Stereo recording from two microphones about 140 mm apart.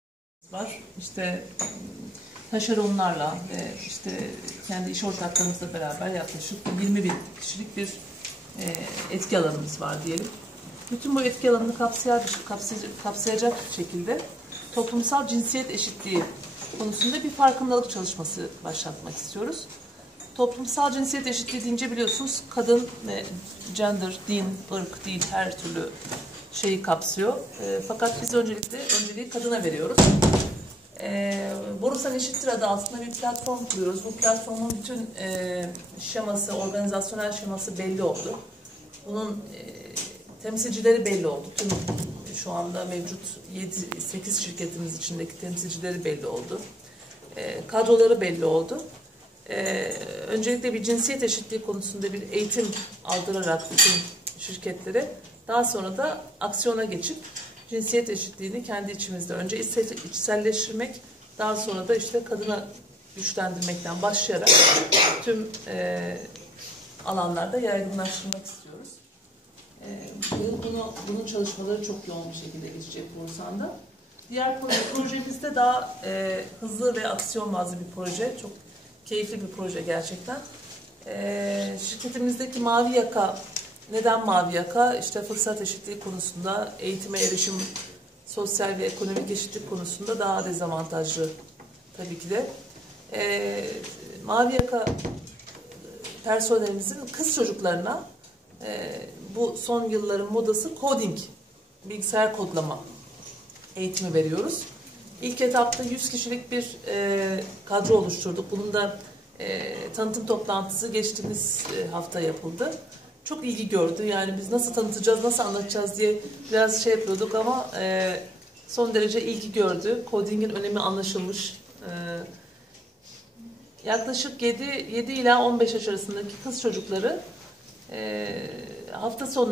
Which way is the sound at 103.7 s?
15° right (ahead or behind).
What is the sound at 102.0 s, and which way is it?
Speech, 25° right (ahead or behind).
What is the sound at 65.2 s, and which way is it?
Speech, 10° right (ahead or behind).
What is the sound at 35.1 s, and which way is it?
Speech, centre (ahead or behind).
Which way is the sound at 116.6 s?
10° right (ahead or behind).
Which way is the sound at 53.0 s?
10° right (ahead or behind).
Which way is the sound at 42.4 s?
5° right (ahead or behind).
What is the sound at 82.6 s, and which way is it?
Speech, 15° right (ahead or behind).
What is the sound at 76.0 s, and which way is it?
Speech, 20° left (ahead or behind).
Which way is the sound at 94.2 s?
20° right (ahead or behind).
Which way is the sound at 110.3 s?
15° right (ahead or behind).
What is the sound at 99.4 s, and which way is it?
Speech, 15° right (ahead or behind).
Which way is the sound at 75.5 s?
35° left (ahead or behind).